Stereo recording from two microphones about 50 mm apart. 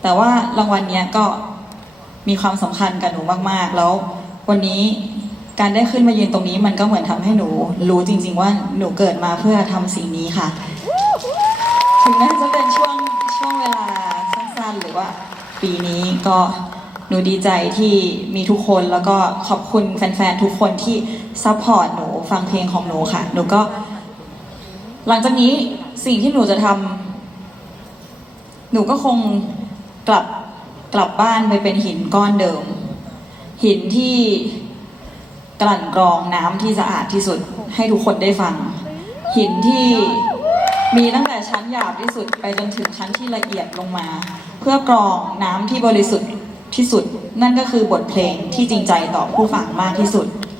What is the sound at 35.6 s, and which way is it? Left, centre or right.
A woman's voice, right.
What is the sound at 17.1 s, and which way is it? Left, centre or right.
A woman's voice, centre.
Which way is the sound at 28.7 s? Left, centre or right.
Right.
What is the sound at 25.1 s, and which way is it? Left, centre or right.
A woman's voice, right.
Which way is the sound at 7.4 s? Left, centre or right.
Centre.